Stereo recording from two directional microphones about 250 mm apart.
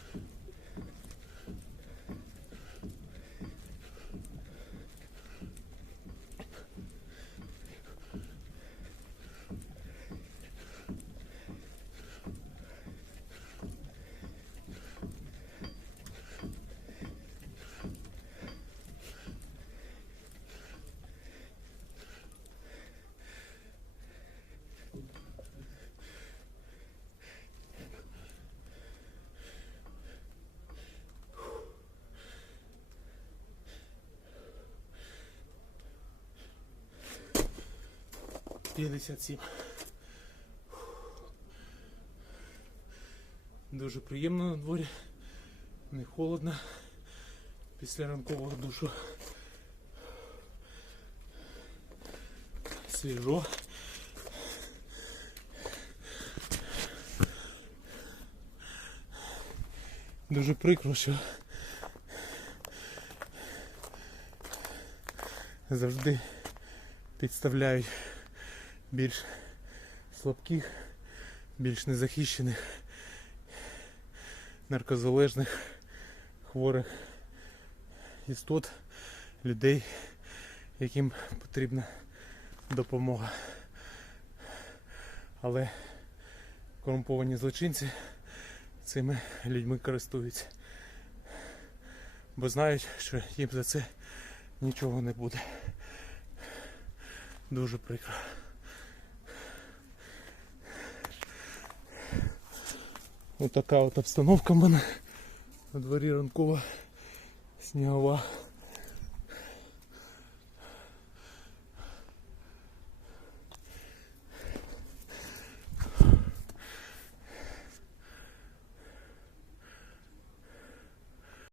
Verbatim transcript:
п'ятдесят сім. Дуже приємно на дворі, не холодно після ранкового душу. Свіжо. Дуже прикро, що завжди підставляють більш слабких, більш незахищених, наркозалежних, хворих істот, людей, яким потрібна допомога. Але корумповані злочинці цими людьми користуються, бо знають, що їм за це нічого не буде. Дуже прикро. Ось така от обстановка в мене на дворі, ранкова, снігова.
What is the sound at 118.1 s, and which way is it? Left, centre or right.
Gasp, centre.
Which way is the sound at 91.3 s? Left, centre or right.
Centre.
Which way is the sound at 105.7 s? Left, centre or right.
Left.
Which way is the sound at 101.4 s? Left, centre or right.
Centre.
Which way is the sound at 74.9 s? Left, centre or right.
Centre.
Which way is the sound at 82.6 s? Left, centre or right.
Centre.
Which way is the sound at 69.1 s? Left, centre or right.
Centre.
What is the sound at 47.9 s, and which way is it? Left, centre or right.
Speech, centre.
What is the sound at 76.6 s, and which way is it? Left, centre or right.
Speech, centre.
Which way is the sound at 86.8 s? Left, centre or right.
Centre.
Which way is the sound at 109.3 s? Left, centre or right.
Left.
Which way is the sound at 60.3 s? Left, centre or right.
Right.